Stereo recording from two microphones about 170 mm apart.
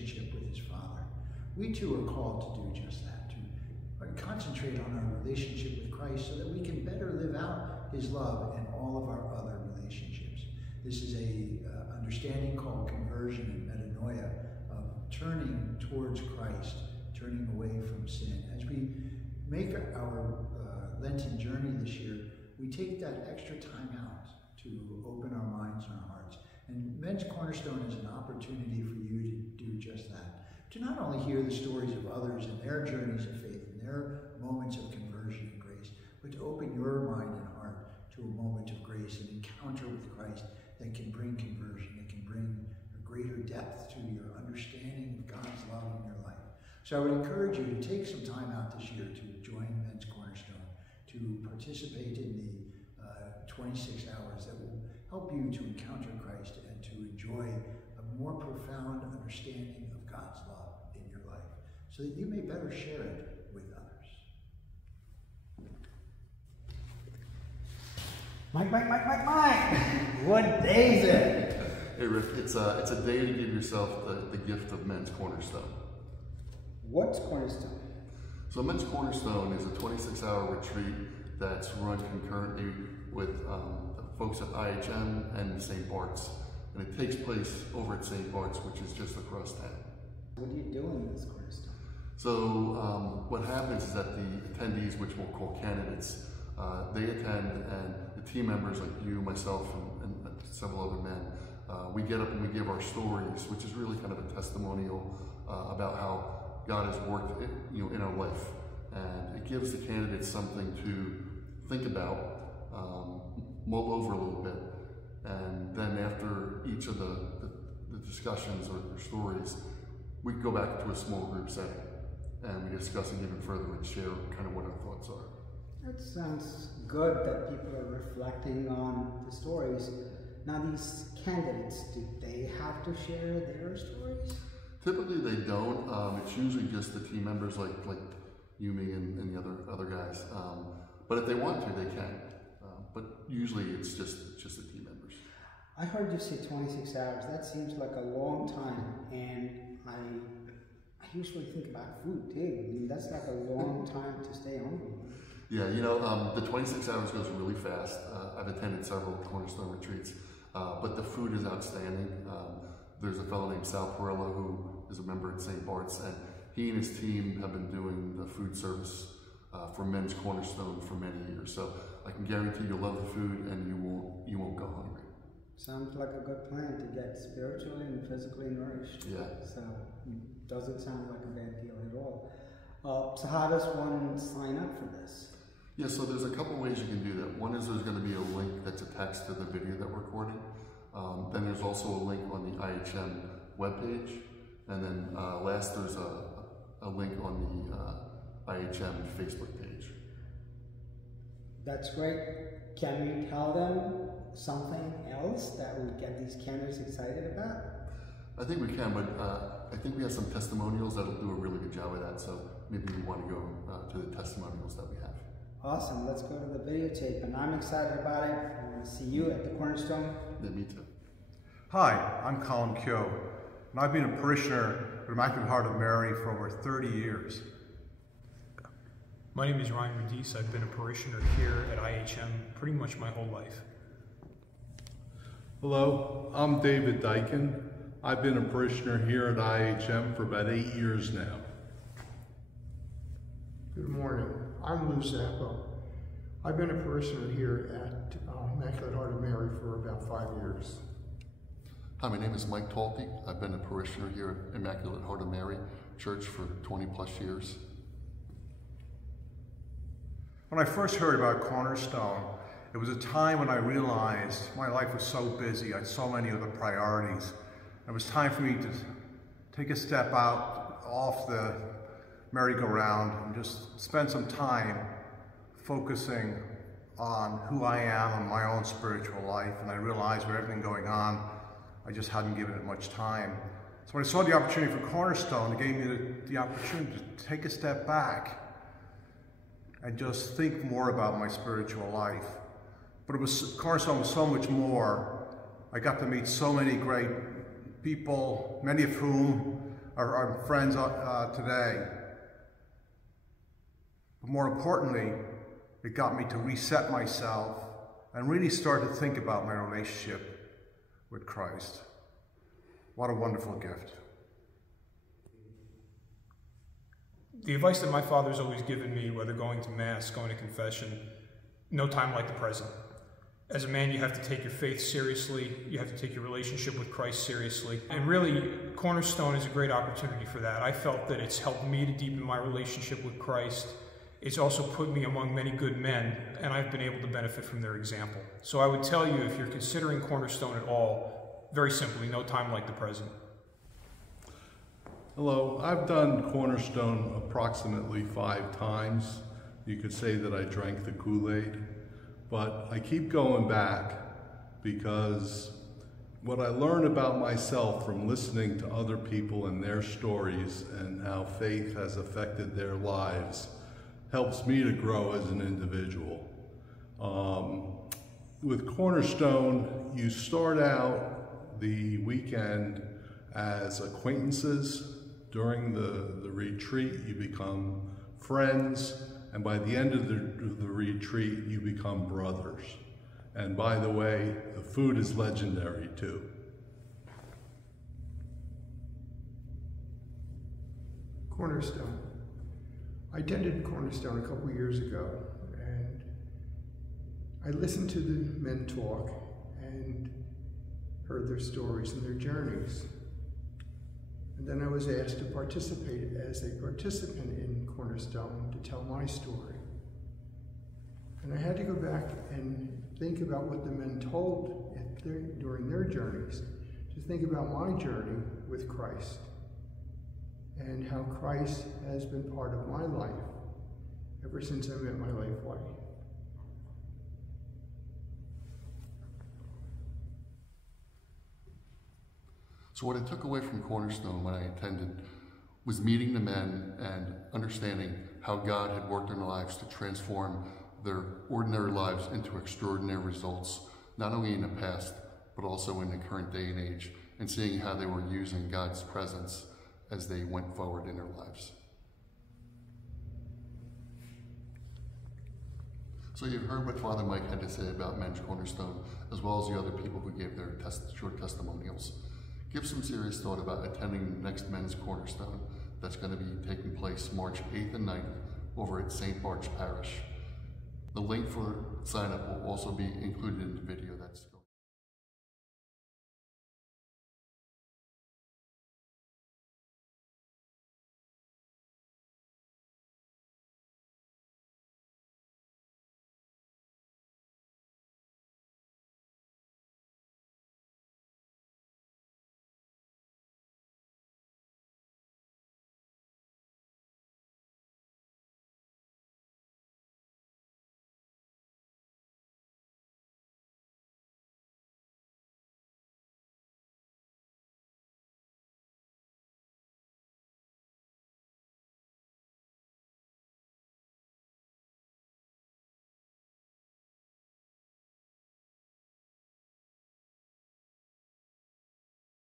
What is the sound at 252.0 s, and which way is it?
A man's voice, 5° left (ahead or behind).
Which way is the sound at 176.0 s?
25° left (ahead or behind).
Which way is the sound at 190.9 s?
15° right (ahead or behind).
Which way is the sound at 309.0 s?
5° left (ahead or behind).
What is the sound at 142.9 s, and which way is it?
A man's voice, 15° right (ahead or behind).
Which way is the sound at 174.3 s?
15° right (ahead or behind).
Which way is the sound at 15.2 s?
5° left (ahead or behind).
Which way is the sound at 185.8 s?
15° right (ahead or behind).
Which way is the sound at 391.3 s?
Centre (ahead or behind).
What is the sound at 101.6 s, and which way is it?
A man's voice, 15° right (ahead or behind).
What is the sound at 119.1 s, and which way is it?
A man's voice, 10° right (ahead or behind).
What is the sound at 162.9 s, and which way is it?
A man's voice, 15° right (ahead or behind).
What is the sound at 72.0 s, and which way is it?
A man's voice, 15° right (ahead or behind).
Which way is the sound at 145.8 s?
25° left (ahead or behind).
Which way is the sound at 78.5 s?
15° right (ahead or behind).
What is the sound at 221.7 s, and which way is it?
A man's voice, 5° left (ahead or behind).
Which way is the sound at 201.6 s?
25° left (ahead or behind).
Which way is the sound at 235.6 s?
5° left (ahead or behind).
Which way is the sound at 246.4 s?
Centre (ahead or behind).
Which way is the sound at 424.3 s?
Centre (ahead or behind).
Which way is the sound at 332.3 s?
5° left (ahead or behind).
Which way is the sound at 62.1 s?
5° left (ahead or behind).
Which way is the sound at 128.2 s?
25° left (ahead or behind).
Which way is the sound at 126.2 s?
25° left (ahead or behind).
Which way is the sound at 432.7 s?
5° left (ahead or behind).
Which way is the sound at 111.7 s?
15° right (ahead or behind).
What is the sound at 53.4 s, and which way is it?
A man's voice, centre (ahead or behind).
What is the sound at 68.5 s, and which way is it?
A man's voice, 30° left (ahead or behind).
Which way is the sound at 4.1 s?
Centre (ahead or behind).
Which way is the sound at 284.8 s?
5° left (ahead or behind).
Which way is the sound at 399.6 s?
5° left (ahead or behind).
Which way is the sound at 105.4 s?
15° right (ahead or behind).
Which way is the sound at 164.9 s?
15° right (ahead or behind).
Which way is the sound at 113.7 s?
15° right (ahead or behind).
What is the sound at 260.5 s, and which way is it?
A man's voice, 5° left (ahead or behind).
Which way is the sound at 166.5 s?
15° right (ahead or behind).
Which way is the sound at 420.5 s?
5° left (ahead or behind).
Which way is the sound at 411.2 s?
5° left (ahead or behind).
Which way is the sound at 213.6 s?
15° right (ahead or behind).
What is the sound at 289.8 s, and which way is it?
A man's voice, 5° left (ahead or behind).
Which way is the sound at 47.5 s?
5° left (ahead or behind).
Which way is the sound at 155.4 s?
15° right (ahead or behind).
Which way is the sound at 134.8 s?
15° right (ahead or behind).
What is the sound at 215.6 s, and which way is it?
A man's voice, 25° left (ahead or behind).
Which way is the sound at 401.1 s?
Centre (ahead or behind).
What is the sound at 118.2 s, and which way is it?
A man's voice, 15° right (ahead or behind).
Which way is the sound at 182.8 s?
25° left (ahead or behind).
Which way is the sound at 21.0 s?
Centre (ahead or behind).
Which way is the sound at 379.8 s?
5° left (ahead or behind).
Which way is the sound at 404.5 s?
Centre (ahead or behind).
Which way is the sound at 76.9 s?
25° left (ahead or behind).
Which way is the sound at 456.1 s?
5° left (ahead or behind).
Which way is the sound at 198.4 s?
15° right (ahead or behind).